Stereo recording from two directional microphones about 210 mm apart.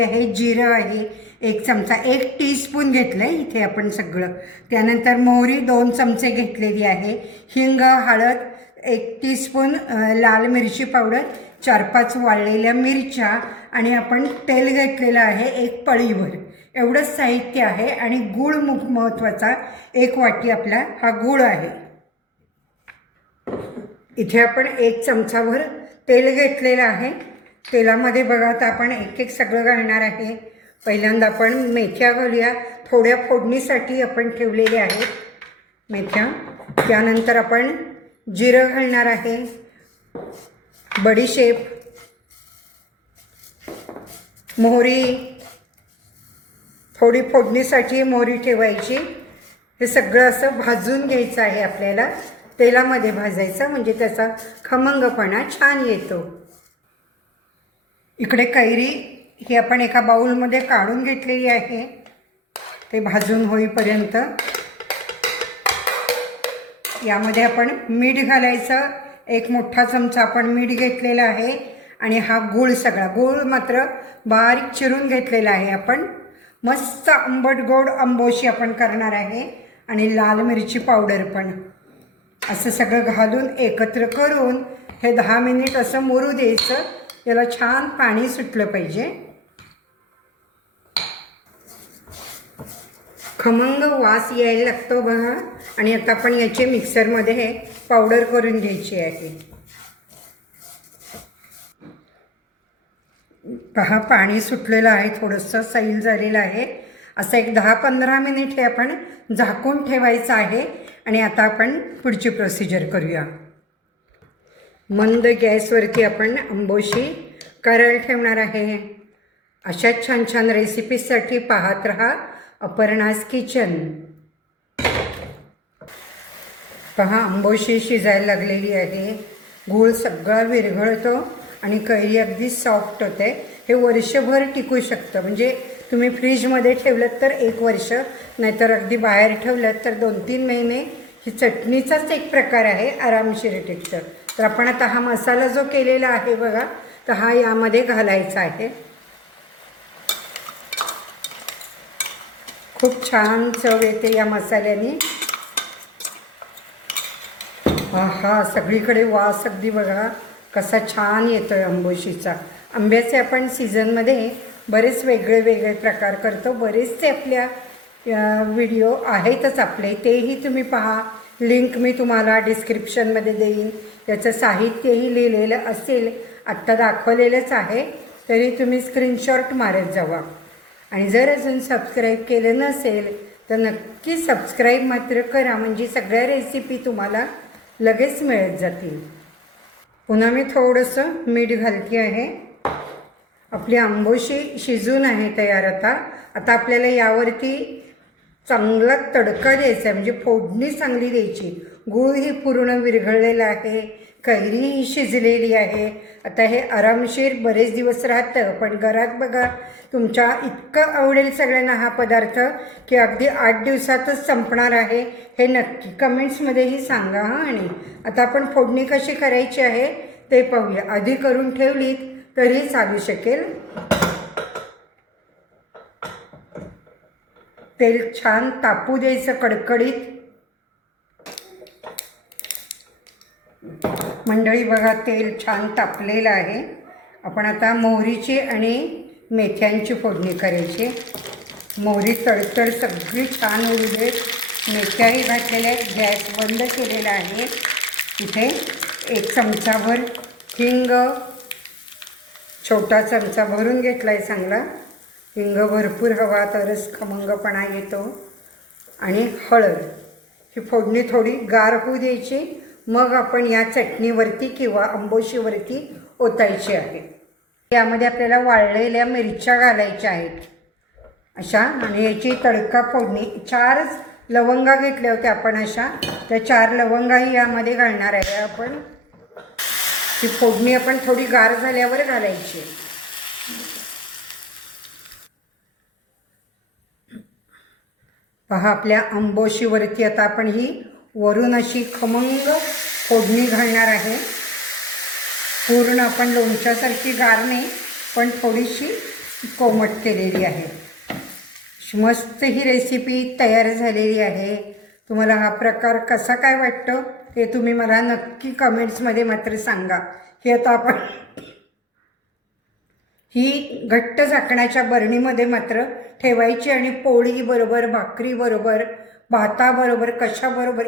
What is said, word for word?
हे जिरं आहे एक चमचा, एक टीस्पून घेतलं आहे इथे आपण सगळं. त्यानंतर मोहरी दोन चमचे घेतलेली आहे. हिंग, हळद, एक टीस्पून लाल मिरची पावडर, चार पाच वाळलेल्या मिरच्या आणि आपण तेल घेतलेलं आहे एक पळीभर. एवढंच साहित्य आहे. आणि गूळ महत्त्वाचा, एक वाटी आपला हा गूळ आहे. इथे आपण एक चमचाभर तेल घेतलेलं आहे. तेलामध्ये बघा आता आपण एक एक सगळं घालणार आहे. पहिल्यांदा आपण मेथ्या घालूया. थोड्या फोडणीसाठी आपण ठेवलेले आहेत मेथ्या. त्यानंतर आपण जिरं घालणार आहे, बडीशेप, मोहरी, थोडी फोडणीसाठी मोहरी ठेवायची. हे सगळं असं भाजून घ्यायचं आहे आपल्याला. तेलामध्ये भाजायचं म्हणजे त्याचा खमंगपणा छान येतो. इकडे कैरी ही आपण एका बाउलमध्ये काढून घेतलेली आहे ते भाजून होईपर्यंत. यामध्ये आपण मीठ घालायचं. एक मोठा चमचा आपण मीठ घेतलेला आहे. आणि हा गूळ सगळा, गूळ मात्र बारीक चिरून घेतलेला आहे आपण. मस्त आंबट गोड आंबोशी आपण करणार आहे. आणि लाल मिरची पावडर पण. असं सगळं घालून एकत्र करून हे दहा मिनिट असं मुरू द्यायचं. याला छान पाणी सुटलं पाहिजे. खमंग वास यायला लागतो बघा. आणि आता आपण याचे मिक्सरमध्ये हे पावडर करून घ्यायची आहे. पहा पाणी सुटलेलं आहे, थोडंसं सैल झालेलं आहे. असं एक दहा पंधरा मिनिट हे आपण झाकून ठेवायचं आहे. आणि आता आपण पुढची प्रोसिजर करूया. मंद गॅसवरती आपण आंबोशी करायला ठेवणार आहे. अशा छान छान रेसिपीजसाठी पाहत रहा अपर्णाज किचन. पहा आंबोशी शिजायला लागलेली आहे. गूळ सगळा विरघळतो आणि कैरी अगदी सॉफ्ट होते. हे वर्षभर टिकू शकतं. म्हणजे तुम्ही फ्रीजमध्ये ठेवलं तर एक वर्ष, नाहीतर अगदी बाहेर ठेवलं तर दोन तीन महिने. ही चटणीचाच एक प्रकार आहे, आरामशीर टिकतं. तर आपण आता हा मसाला जो केलेला आहे बघा, तर हा यामध्ये घालायचा आहे. खूप छान चव येते या मसाल्याने. हा सगळीकडे वास अगदी बघा कसा छान येतो आहे आंबोशीचा. आंब्याचे आपण सीझनमध्ये बरेच वेगळे वेगळे प्रकार करतो. बरेचसे आपल्या व्हिडिओ आहेतच आपले, तेही तुम्ही पहा. लिंक मी तुम्हाला डिस्क्रिप्शनमध्ये देईन. त्याचं साहित्यही लिहिलेलं असेल, आत्ता दाखवलेलंच आहे, तरी तुम्ही स्क्रीनशॉट मारत जावा. आणि जर अजून सबस्क्राईब केलं नसेल तर नक्की सबस्क्राईब मात्र करा, म्हणजे सगळ्या रेसिपी तुम्हाला लगेच मिळत जातील. पुन्हा मी थोडंसं मीठ घालते आहे. आपली आंबोशी शिजून आहे तयार. आता आता आपल्याला यावरती चांगला तडका द्यायचा आहे, म्हणजे फोडणी चांगली द्यायची. गूळही पूर्ण विरघळलेला आहे, कैरीही शिजलेली आहे. आता हे आरामशीर बरेच दिवस राहतं. पण घरात बघा तुमच्या इतकं आवडेल सगळ्यांना हा पदार्थ की अगदी आठ दिवसातच संपणार आहे, हे नक्की कमेंट्समध्येही सांगा. हां, आणि आता आपण फोडणी कशी करायची आहे ते पाहूया. आधी करून ठेवलीत तरी चालू शकेल. तेल छान तापू द्यायचं कडकडीत. मंडळी बघा तेल छान तापलेलं आहे. आपण आता मोहरीची आणि मेथ्यांची फोडणी करायची. मोहरी तडतड सगळी छान होऊ दे. मेथ्याही घातलेल्या आहेत. गॅस बंद केलेला आहे. इथे एक चमचाभर हिंग, छोटा चमचा भरून घेतला आहे चांगला. हिंग भरपूर हवा तरच खमंगपणा येतो. आणि हळद. ही फोडणी थोडी गार होऊ द्यायची, मग आपण या चटणीवरती किंवा आंबोशीवरती ओतायची आहे. यामध्ये आपल्याला वाळलेल्या मिरच्या घालायच्या आहेत अशा. आणि याची तडका फोडणी, चारच लवंगा घेतल्या होत्या आपण अशा, त्या चार लवंगाही यामध्ये घालणार आहे आपण. ही फोडणी आपण थोडी गार झाल्यावर घालायची. पहा आपल्या आंबोशीवरती आता आपण ही वरून अशी खमंग फोडणी घालणार आहे. पूर्ण आपण लोणच्यासारखी गार नाही, पण थोडीशी कोमट केलेली आहे. मस्त ही रेसिपी तयार झालेली आहे. तुम्हाला हा प्रकार कसा काय वाटतो ते तुम्ही मला नक्की कमेंट्समध्ये मात्र सांगा. ही आता आपण ही घट्ट झाकणाच्या बरणीमध्ये मात्र ठेवायची आणि पोळी बरोबर, भाकरी बरोबर, भाताबरोबर, कशाबरोबर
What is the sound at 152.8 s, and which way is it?
A woman's voice, 55° left (ahead or behind).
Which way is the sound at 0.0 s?
60° left (ahead or behind).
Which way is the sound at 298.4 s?
25° left (ahead or behind).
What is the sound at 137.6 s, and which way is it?
A woman's voice, 55° left (ahead or behind).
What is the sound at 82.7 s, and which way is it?
A woman's voice, 60° left (ahead or behind).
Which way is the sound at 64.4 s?
40° left (ahead or behind).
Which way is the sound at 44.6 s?
55° left (ahead or behind).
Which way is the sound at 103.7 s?
60° left (ahead or behind).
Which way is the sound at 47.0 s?
55° left (ahead or behind).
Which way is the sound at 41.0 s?
55° left (ahead or behind).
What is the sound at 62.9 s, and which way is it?
A woman's voice, 60° left (ahead or behind).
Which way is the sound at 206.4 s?
60° left (ahead or behind).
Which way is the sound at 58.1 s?
60° left (ahead or behind).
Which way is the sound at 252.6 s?
55° left (ahead or behind).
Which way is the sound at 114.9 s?
55° left (ahead or behind).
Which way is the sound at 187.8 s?
55° left (ahead or behind).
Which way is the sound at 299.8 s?
55° left (ahead or behind).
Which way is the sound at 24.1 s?
55° left (ahead or behind).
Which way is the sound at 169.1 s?
55° left (ahead or behind).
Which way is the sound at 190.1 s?
55° left (ahead or behind).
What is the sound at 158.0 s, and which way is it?
A woman's voice, 55° left (ahead or behind).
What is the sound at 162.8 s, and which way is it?
A woman's voice, 55° left (ahead or behind).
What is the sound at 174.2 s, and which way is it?
A woman's voice, 55° left (ahead or behind).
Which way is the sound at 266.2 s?
55° left (ahead or behind).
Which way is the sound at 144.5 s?
55° left (ahead or behind).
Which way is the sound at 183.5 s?
55° left (ahead or behind).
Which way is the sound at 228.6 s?
60° left (ahead or behind).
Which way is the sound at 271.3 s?
55° left (ahead or behind).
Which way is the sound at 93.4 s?
55° left (ahead or behind).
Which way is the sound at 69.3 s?
60° left (ahead or behind).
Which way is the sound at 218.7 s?
60° left (ahead or behind).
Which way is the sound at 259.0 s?
60° left (ahead or behind).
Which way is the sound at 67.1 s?
60° left (ahead or behind).